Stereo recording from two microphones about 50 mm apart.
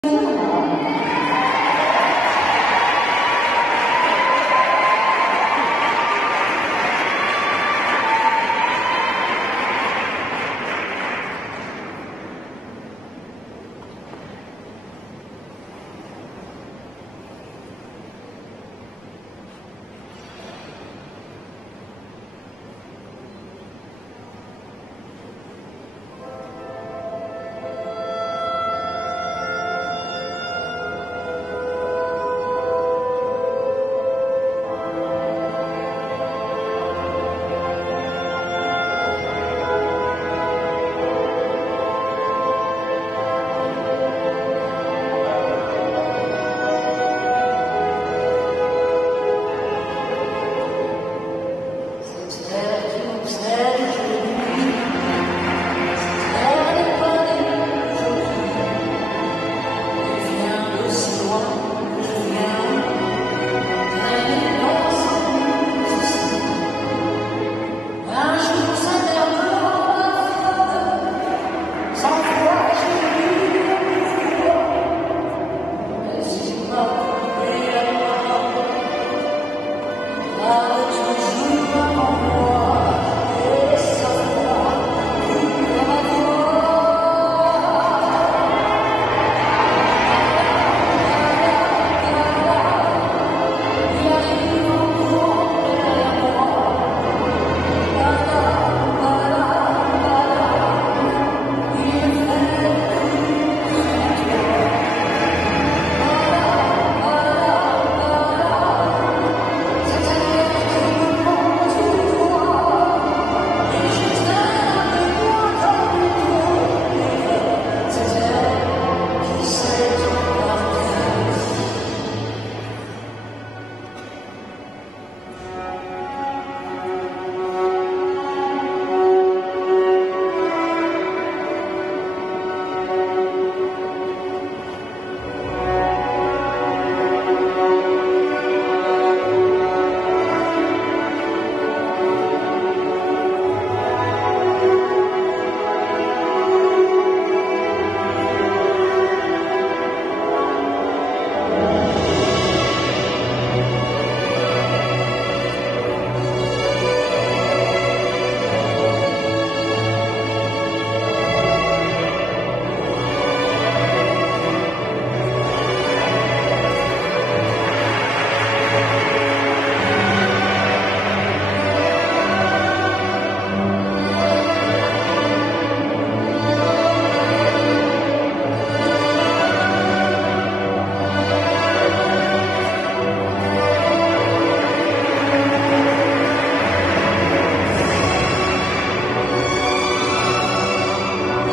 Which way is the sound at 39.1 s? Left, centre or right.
Right.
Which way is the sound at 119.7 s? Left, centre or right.
Centre.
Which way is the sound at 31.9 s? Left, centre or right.
Right.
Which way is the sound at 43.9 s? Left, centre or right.
Right.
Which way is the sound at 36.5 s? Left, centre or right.
Centre.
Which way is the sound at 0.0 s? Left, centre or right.
Left.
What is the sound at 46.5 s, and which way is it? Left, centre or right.
Music, centre.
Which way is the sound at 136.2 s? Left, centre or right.
Centre.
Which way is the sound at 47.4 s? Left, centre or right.
Centre.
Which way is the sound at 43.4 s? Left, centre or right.
Centre.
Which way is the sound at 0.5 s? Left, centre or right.
Centre.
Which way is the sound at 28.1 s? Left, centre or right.
Centre.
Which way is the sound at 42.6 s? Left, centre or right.
Right.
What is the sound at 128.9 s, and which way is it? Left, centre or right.
Music, centre.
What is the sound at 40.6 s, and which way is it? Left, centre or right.
Music, right.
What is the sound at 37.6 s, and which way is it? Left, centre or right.
Music, right.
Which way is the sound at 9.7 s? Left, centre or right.
Centre.